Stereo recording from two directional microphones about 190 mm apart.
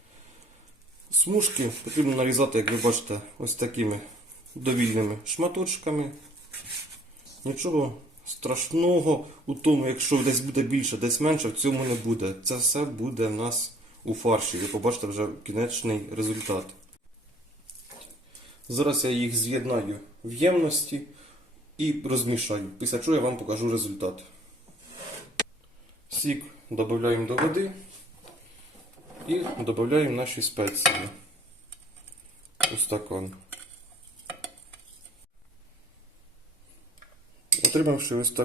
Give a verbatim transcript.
Смужки потрібно нарізати, як ви бачите, ось такими довільними шматочками. Нічого страшного у тому, якщо десь буде більше, десь менше, в цьому не буде. Це все буде в нас у фарші. Ви побачите вже кінечний результат. Зараз я їх з'єднаю в ємності і розмішаю. Після чого я вам покажу результат. Сік додаємо до води і додаємо наші спеції у стакан. Отримавши ось так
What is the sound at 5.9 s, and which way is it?
Speech, 35° right (ahead or behind).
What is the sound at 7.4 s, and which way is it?
Speech, 40° right (ahead or behind).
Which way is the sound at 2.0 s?
40° right (ahead or behind).